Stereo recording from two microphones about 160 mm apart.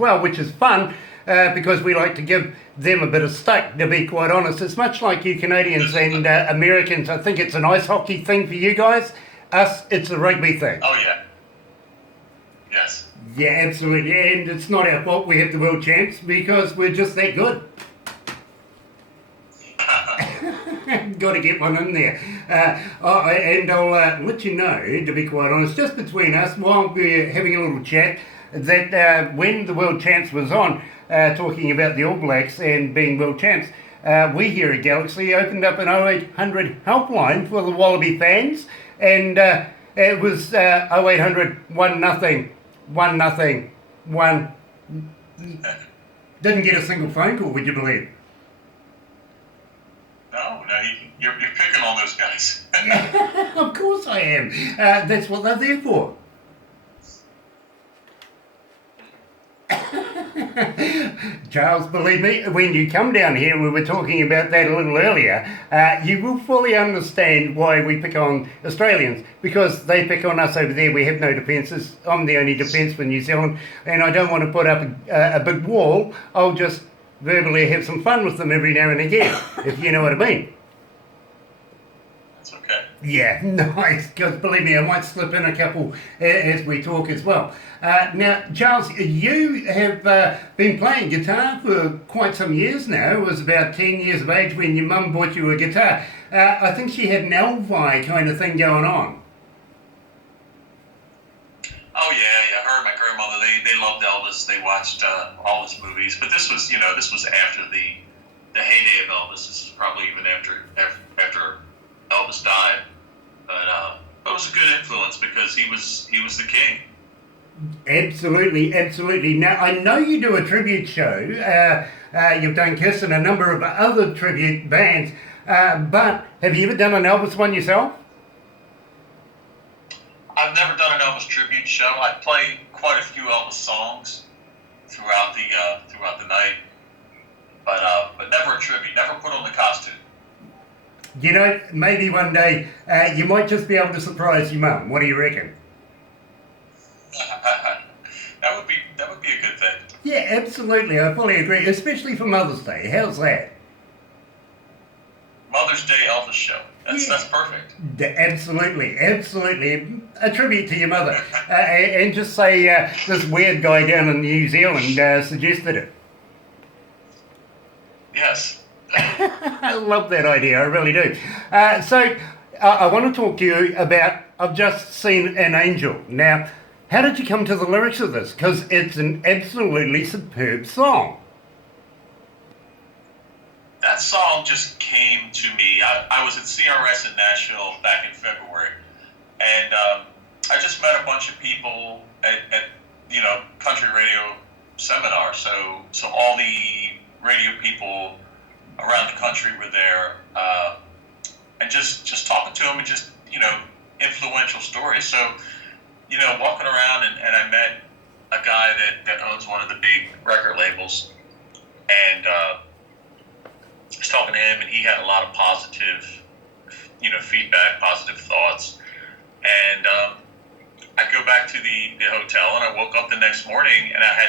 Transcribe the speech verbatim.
well, which is fun uh, because we like to give them a bit of stick, to be quite honest. It's much like you Canadians and uh, Americans. I think it's an ice hockey thing for you guys. Us, it's a rugby thing. Oh, yeah. Yes. Yeah, absolutely. And it's not our fault we have the world champs because we're just that good. Got to get one in there. Uh, oh, and I'll uh, let you know, to be quite honest, just between us, while we're having a little chat, that uh, when the World Champs was on, uh, talking about the All Blacks and being World Champs, uh, we here at Galaxy opened up an oh eight hundred helpline for the Wallaby fans, and uh, it was uh, oh eight hundred, one nothing, one nothing, one... Didn't get a single phone call, would you believe? No, no, you're, you're picking on those guys. Of course I am. Uh, that's what they're there for. Charles, believe me, when you come down here, we were talking about that a little earlier, uh, you will fully understand why we pick on Australians, because they pick on us over there. We have no defences. I'm the only defence for New Zealand, and I don't want to put up a, a big wall. I'll just verbally have some fun with them every now and again, if you know what I mean. That's okay. Yeah, nice, because believe me, I might slip in a couple as we talk as well. Uh, now, Charles, you have uh, been playing guitar for quite some years now. It was about ten years of age when your mum bought you a guitar. Uh, I think she had an Elvi kind of thing going on. Oh yeah, yeah. Her and my grandmother, they, they loved Elvis. They watched uh, all his movies. But this was, you know, this was after the the heyday of Elvis. This is probably even after after Elvis died. But uh, it was a good influence because he was he was the king. Absolutely, absolutely. Now I know you do a tribute show. Uh, uh, you've done Kiss and a number of other tribute bands. Uh, but have you ever done an Elvis one yourself? I've never done an Elvis tribute show. I play quite a few Elvis songs throughout the uh, throughout the night, but uh, but never a tribute. Never put on the costume. You know, maybe one day uh, you might just be able to surprise your mum. What do you reckon? that would be that would be a good thing. Yeah, absolutely. I fully agree, especially for Mother's Day. How's that? Mother's Day Elvis show. That's, yeah. That's perfect. Absolutely, absolutely. A tribute to your mother. uh, and just say uh, this weird guy down in New Zealand uh, suggested it. Yes. I love that idea, I really do. Uh, so, uh, I want to talk to you about I've Just Seen an Angel. Now, how did you come to the lyrics of this? Because it's an absolutely superb song. That song just came to me. I, I was at C R S in Nashville back in February, and um, I just met a bunch of people at, at you know country radio seminar. So so all the radio people around the country were there, uh, and just just talking to them and just you know influential stories. So you know walking around and, and I met a guy that, that owns one of the big record labels, and. Uh, I was talking to him, and he had a lot of positive, you know, feedback, positive thoughts. And um, I go back to the, the hotel, and I woke up the next morning, and I had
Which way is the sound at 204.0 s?
40° right (ahead or behind).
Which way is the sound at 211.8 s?
60° right (ahead or behind).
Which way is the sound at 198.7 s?
40° right (ahead or behind).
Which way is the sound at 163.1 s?
5° left (ahead or behind).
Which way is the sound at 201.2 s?
40° right (ahead or behind).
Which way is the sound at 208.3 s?
65° right (ahead or behind).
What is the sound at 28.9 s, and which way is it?
Speech, 20° right (ahead or behind).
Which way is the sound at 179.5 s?
10° left (ahead or behind).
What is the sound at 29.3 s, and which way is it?
A man's voice, centre (ahead or behind).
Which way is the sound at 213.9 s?
55° right (ahead or behind).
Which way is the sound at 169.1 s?
Centre (ahead or behind).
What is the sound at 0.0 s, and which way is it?
Speech, 5° left (ahead or behind).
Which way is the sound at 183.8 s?
35° right (ahead or behind).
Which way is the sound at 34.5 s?
10° left (ahead or behind).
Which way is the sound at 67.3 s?
10° left (ahead or behind).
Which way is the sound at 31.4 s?
5° left (ahead or behind).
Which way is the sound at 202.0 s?
40° right (ahead or behind).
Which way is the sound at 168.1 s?
50° left (ahead or behind).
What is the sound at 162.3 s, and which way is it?
Speech, 15° right (ahead or behind).